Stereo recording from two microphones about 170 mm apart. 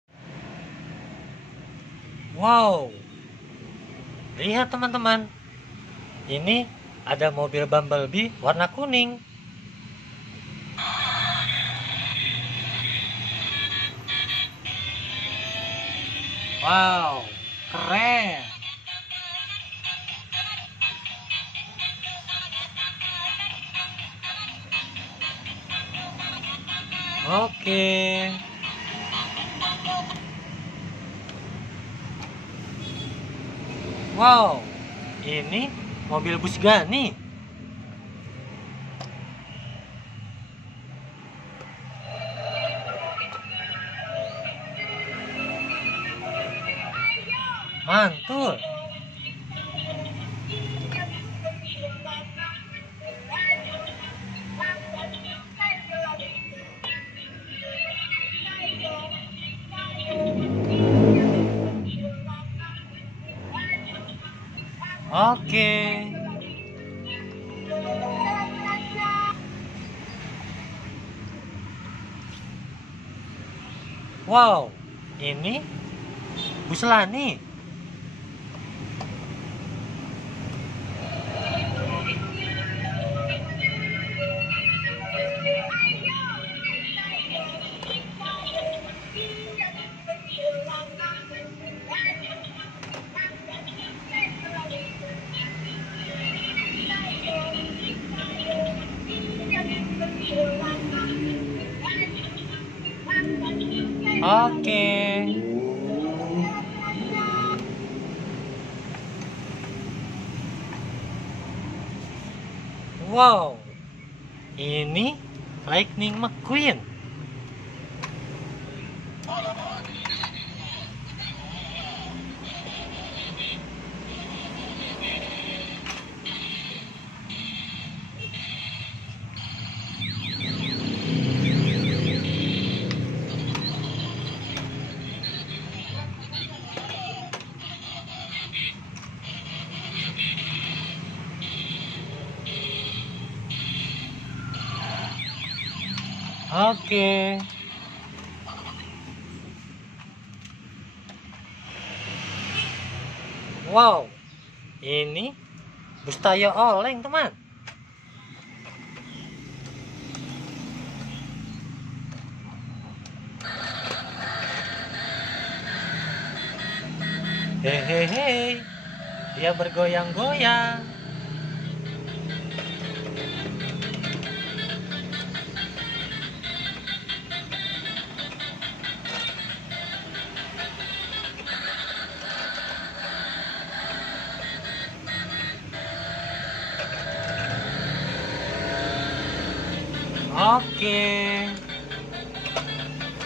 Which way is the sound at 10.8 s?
20° left (ahead or behind).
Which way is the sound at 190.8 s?
Centre (ahead or behind).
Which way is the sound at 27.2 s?
5° right (ahead or behind).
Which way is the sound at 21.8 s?
10° left (ahead or behind).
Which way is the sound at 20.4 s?
10° left (ahead or behind).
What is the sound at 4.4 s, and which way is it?
A man's voice, centre (ahead or behind).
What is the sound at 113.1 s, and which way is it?
Speech, centre (ahead or behind).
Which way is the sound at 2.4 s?
Centre (ahead or behind).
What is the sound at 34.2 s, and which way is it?
Speech, centre (ahead or behind).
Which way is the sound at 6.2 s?
5° right (ahead or behind).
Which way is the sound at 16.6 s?
5° left (ahead or behind).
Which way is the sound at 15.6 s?
15° left (ahead or behind).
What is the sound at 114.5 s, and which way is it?
Speech, centre (ahead or behind).